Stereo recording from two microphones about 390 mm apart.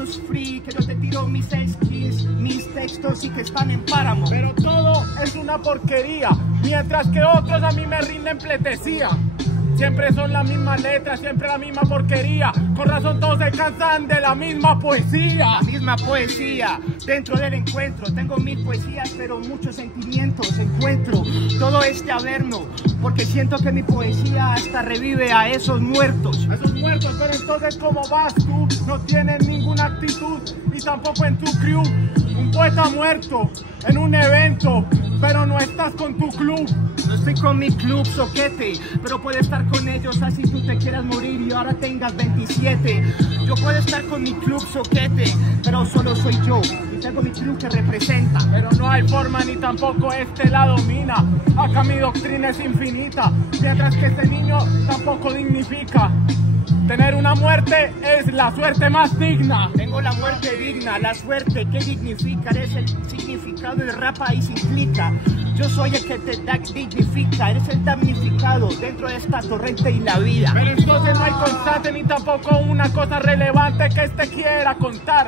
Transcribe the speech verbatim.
Free, que yo te tiro mis skills, mis textos y que están en páramo. Pero todo es una porquería, mientras que otros a mí me rinden pleitesía. Siempre son las mismas letras, siempre la misma porquería. Con razón todos se cansan de la misma poesía. La misma poesía, dentro del encuentro. Tengo mil poesías, pero muchos sentimientos encuentro. Todo este averno, porque siento que mi poesía hasta revive a esos muertos. A esos muertos, pero entonces ¿cómo vas tú? No tienes ninguna actitud, y tampoco en tu crew. Un poeta muerto en un evento, pero no estás con tu club. No estoy con mi club, soquete, pero puedo estar con ellos así tú te quieras morir y ahora tengas veintisiete. Yo puedo estar con mi club, soquete, pero solo soy yo y tengo mi club que representa. Pero no hay forma ni tampoco este la domina. Acá mi doctrina es infinita, mientras que este niño tampoco dignifica. Tener una muerte es la suerte más digna. Tengo la muerte digna, la suerte que dignifica. Eres el significado del rap y se implica. Yo soy el que te dignifica, eres el damnificado dentro de esta torrente y la vida. Pero entonces no hay constante ni tampoco una cosa relevante que este quiera contar.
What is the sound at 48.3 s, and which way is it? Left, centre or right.
Speech, centre.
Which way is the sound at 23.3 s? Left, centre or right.
Centre.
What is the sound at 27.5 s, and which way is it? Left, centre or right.
Speech, centre.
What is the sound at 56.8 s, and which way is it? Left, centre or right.
Music, centre.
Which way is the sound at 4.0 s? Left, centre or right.
Centre.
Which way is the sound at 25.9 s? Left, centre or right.
Centre.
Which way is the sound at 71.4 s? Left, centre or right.
Centre.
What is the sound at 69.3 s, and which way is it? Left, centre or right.
Music, centre.